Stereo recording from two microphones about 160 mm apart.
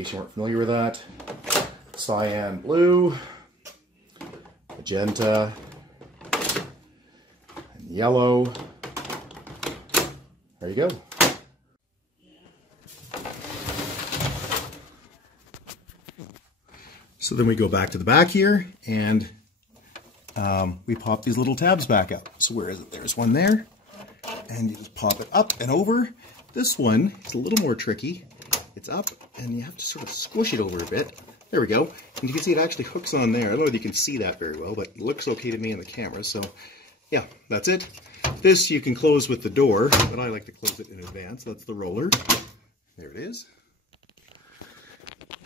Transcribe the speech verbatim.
In case you weren't familiar with that, cyan blue, magenta, and yellow. There you go. So then we go back to the back here, and um, we pop these little tabs back out. So where is it? There's one there, and you just pop it up and over. This one is a little more tricky. It's up, and you have to sort of squish it over a bit. There we go. And you can see it actually hooks on there. I don't know if you can see that very well, but it looks okay to me in the camera. So yeah, that's it. This you can close with the door, but I like to close it in advance. That's the roller. There it is.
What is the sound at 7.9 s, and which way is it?
Speech, 30° right (ahead or behind).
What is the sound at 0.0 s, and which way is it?
Speech, 30° right (ahead or behind).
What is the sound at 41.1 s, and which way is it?
Speech, 65° left (ahead or behind).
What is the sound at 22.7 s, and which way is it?
Speech, 60° left (ahead or behind).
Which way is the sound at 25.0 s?
75° left (ahead or behind).